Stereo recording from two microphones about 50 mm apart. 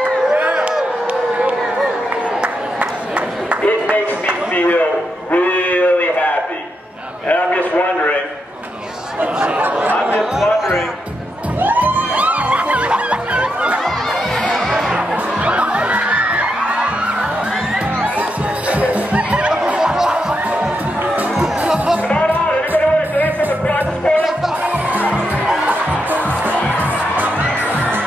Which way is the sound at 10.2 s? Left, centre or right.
Centre.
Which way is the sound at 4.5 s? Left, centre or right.
Left.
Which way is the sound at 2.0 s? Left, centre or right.
Right.